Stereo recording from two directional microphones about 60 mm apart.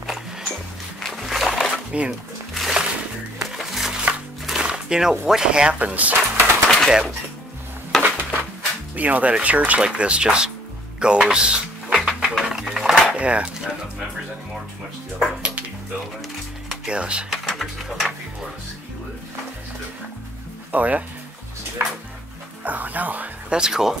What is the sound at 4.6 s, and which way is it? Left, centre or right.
Speech, centre.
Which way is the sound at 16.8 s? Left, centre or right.
Centre.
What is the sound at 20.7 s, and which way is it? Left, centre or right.
Speech, right.